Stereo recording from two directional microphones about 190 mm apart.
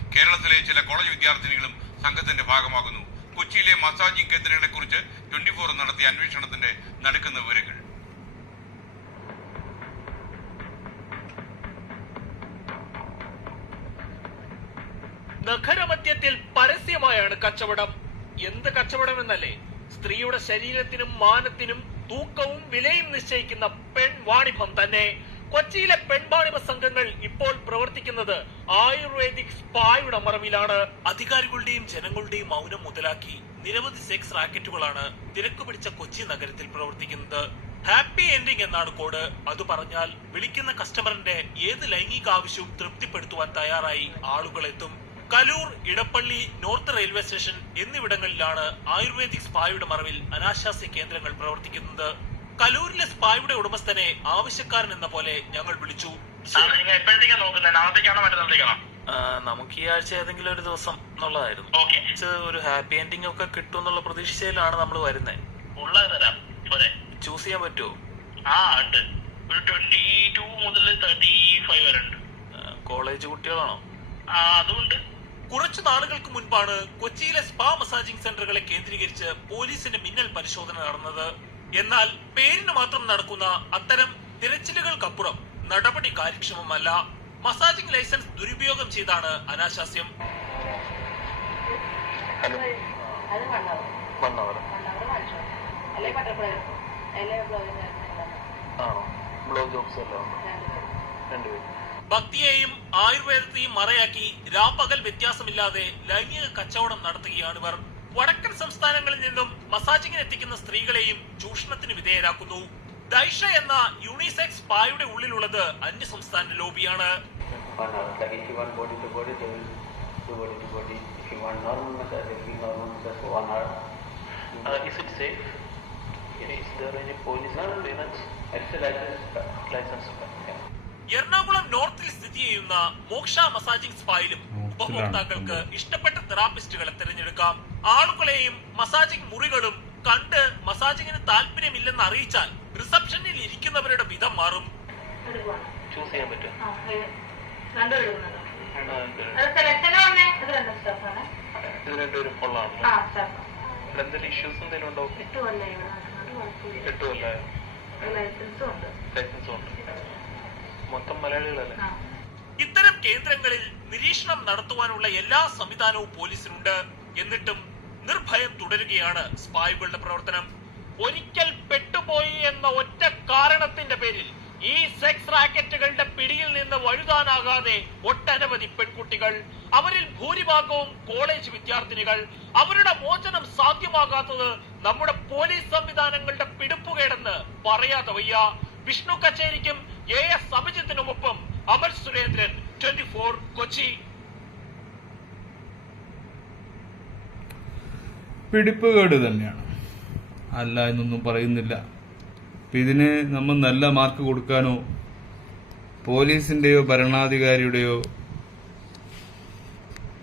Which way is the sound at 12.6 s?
35° left (ahead or behind).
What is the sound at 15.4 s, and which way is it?
A man's voice, 35° left (ahead or behind).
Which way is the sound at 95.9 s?
30° left (ahead or behind).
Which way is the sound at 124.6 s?
30° left (ahead or behind).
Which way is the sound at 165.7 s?
30° left (ahead or behind).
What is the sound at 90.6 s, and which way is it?
Vehicle, 30° left (ahead or behind).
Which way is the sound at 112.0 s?
30° left (ahead or behind).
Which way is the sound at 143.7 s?
25° left (ahead or behind).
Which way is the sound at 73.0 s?
30° left (ahead or behind).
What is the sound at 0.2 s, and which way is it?
A man's voice, 35° left (ahead or behind).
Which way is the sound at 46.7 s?
35° left (ahead or behind).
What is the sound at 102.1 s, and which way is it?
A man's voice, 30° left (ahead or behind).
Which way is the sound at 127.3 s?
25° left (ahead or behind).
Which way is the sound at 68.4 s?
30° left (ahead or behind).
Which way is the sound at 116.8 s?
30° left (ahead or behind).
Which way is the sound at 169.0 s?
30° left (ahead or behind).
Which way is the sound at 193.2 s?
30° left (ahead or behind).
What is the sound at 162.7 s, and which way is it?
A woman's voice, 30° left (ahead or behind).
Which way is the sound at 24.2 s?
35° left (ahead or behind).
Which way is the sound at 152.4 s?
30° left (ahead or behind).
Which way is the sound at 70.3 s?
25° left (ahead or behind).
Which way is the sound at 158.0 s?
30° left (ahead or behind).